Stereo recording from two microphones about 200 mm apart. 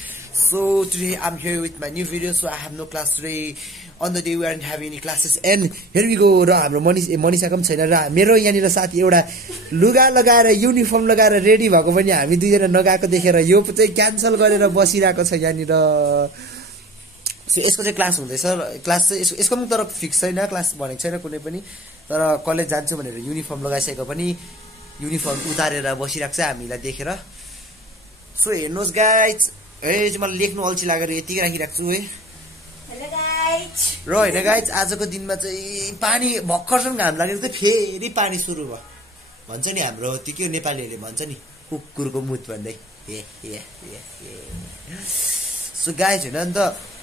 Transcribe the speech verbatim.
So today I'm here with my new video. So I have no class today. On the day we aren't having any classes, and here we go. Ra hamro Manisha Manisha kam chaina ra mero yanira साथी एउटा लुगा लगाएर uniform लगाएर ready भएको पनि हामी दुई जना नगाएको देखेर यो चाहिँ क्यान्सल गरेर बसिरहेको छ यहाँनिर. सो यसको चाहिँ क्लास हुँदैछ. क्लास चाहिँ यसको पनि तर फिक्स छैन, क्लास भनेको छैन कुनै पनि, तर कलेज जान्छु भनेर युनिफर्म लगाइसकेको पनि युनिफर्म उतारेर बसिरहेको छ हामीलाई देखेर. सो हेर्नुहोस् गाइज, ए मलाई लेख्नु अल्छी लागेर यतिकै राखिरहेको छु है. र होइन गाइज, आजको दिनमा चाहिँ पानी भर्खरसम्म घाम लागेको चाहिँ फेरि पानी सुरु भयो. भन्छ नि हाम्रो त्यो के नेपालीहरूले भन्छ नि कुकुरको मुत भन्दै. ए ए ए सो गाइज होइन अन्त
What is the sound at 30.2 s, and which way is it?
A man's voice, 40° right (ahead or behind).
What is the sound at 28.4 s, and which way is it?
A man's voice, 20° right (ahead or behind).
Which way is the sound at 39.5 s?
40° right (ahead or behind).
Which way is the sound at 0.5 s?
10° right (ahead or behind).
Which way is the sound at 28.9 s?
40° right (ahead or behind).